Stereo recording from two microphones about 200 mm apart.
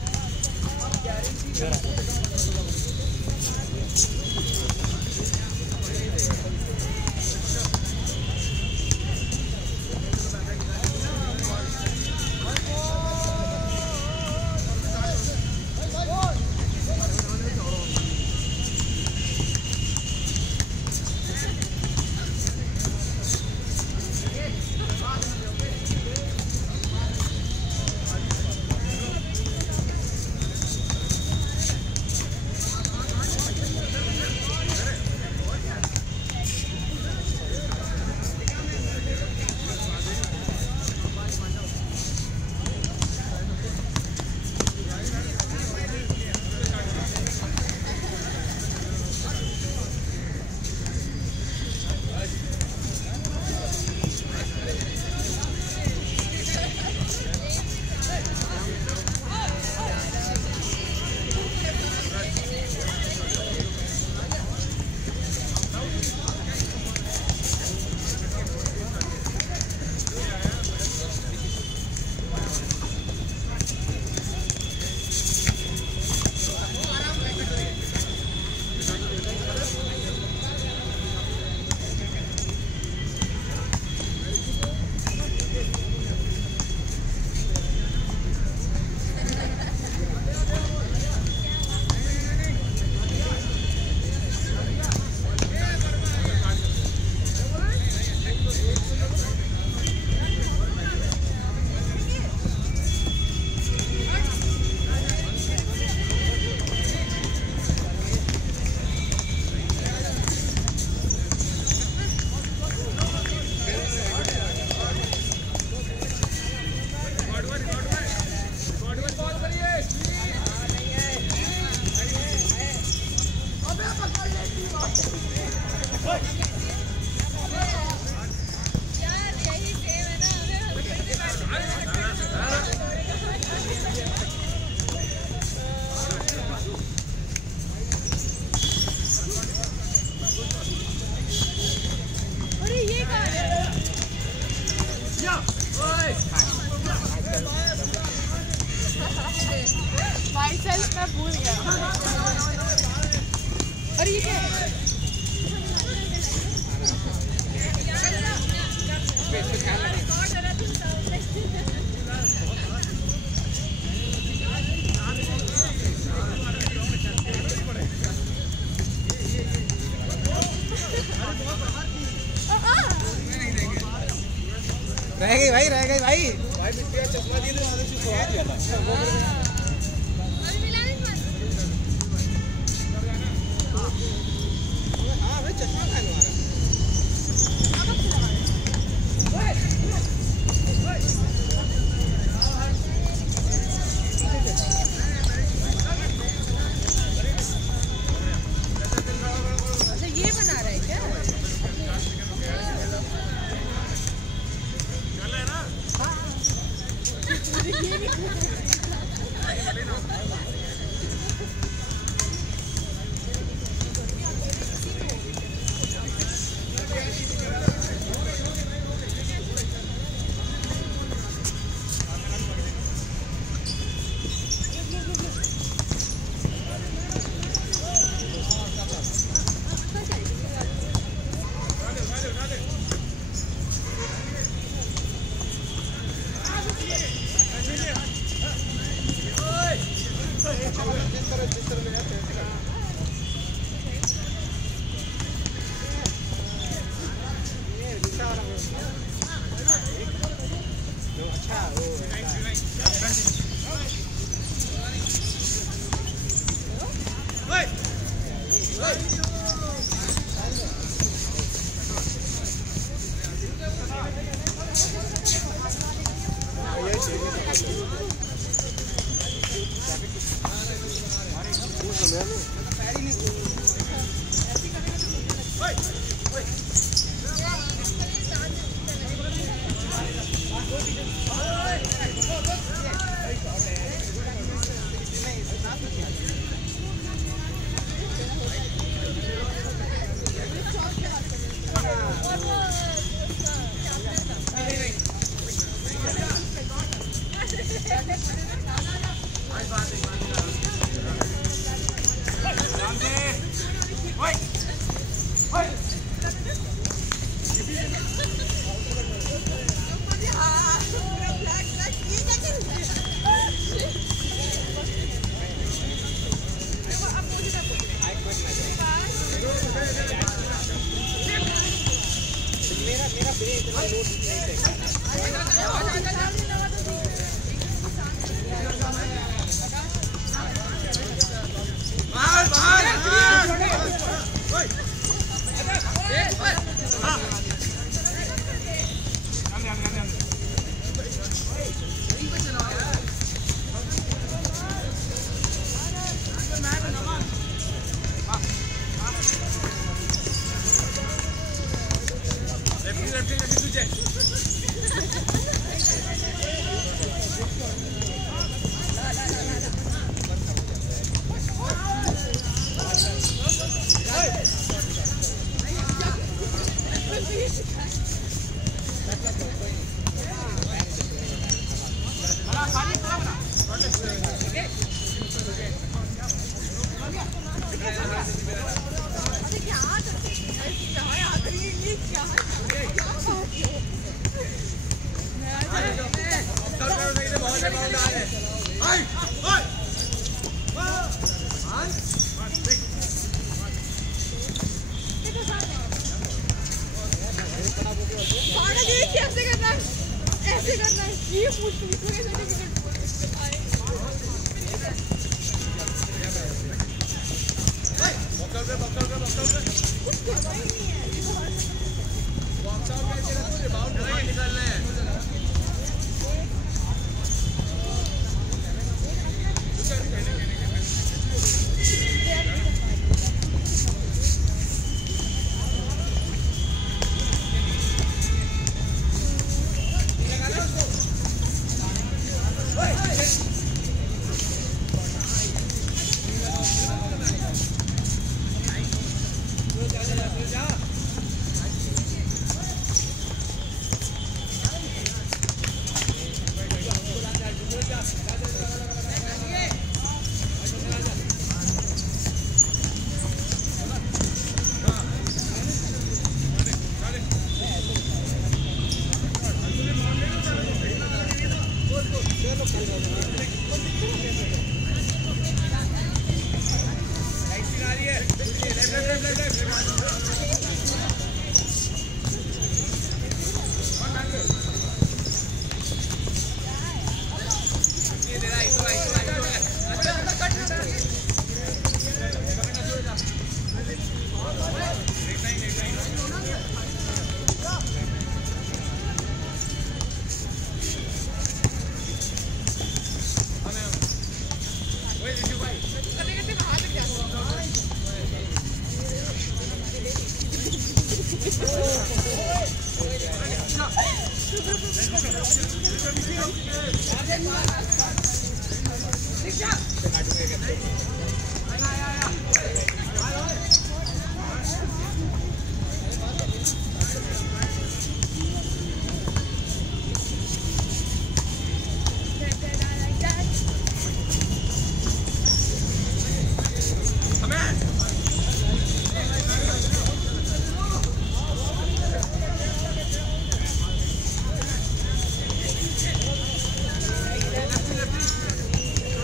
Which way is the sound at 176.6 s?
45° left (ahead or behind).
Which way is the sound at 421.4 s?
45° right (ahead or behind).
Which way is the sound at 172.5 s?
55° right (ahead or behind).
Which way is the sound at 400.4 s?
55° right (ahead or behind).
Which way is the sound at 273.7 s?
5° left (ahead or behind).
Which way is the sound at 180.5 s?
55° right (ahead or behind).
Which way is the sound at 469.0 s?
15° left (ahead or behind).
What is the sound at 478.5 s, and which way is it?
Basketball bounce, 10° left (ahead or behind).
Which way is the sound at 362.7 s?
15° left (ahead or behind).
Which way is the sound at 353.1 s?
10° left (ahead or behind).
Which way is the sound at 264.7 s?
55° left (ahead or behind).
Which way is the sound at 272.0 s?
15° left (ahead or behind).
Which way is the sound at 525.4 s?
5° left (ahead or behind).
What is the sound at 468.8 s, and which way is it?
Clip-clop, 10° left (ahead or behind).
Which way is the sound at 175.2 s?
55° right (ahead or behind).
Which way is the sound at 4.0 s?
30° left (ahead or behind).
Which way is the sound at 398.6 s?
50° right (ahead or behind).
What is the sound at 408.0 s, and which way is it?
Dog, 55° left (ahead or behind).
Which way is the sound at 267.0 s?
55° left (ahead or behind).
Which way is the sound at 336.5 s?
5° right (ahead or behind).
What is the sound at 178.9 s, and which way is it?
Speech, 60° right (ahead or behind).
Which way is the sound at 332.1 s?
Centre (ahead or behind).